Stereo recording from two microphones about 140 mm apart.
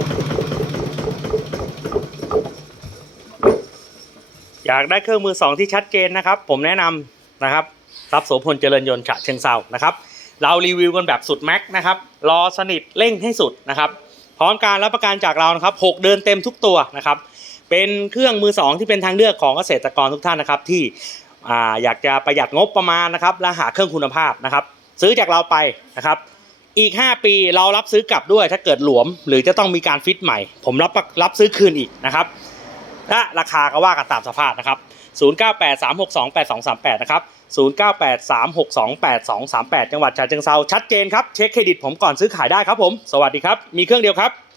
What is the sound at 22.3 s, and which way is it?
Speech, 20° left (ahead or behind).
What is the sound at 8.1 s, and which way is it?
Speech, 20° left (ahead or behind).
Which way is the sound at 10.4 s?
5° left (ahead or behind).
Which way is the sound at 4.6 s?
15° left (ahead or behind).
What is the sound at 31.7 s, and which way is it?
Speech, 15° left (ahead or behind).